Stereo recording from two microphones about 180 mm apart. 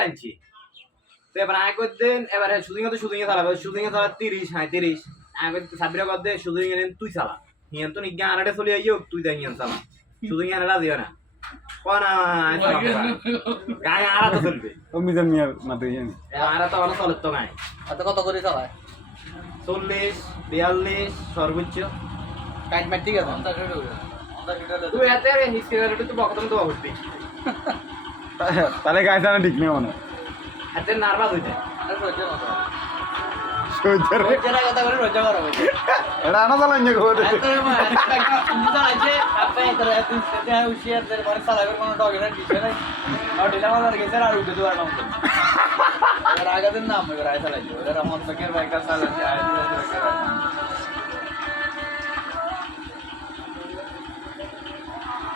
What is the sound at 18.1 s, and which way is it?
A man's voice, 20° right (ahead or behind).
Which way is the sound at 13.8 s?
15° right (ahead or behind).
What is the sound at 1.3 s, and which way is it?
A man's voice, 15° right (ahead or behind).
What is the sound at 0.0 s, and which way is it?
Speech, 10° right (ahead or behind).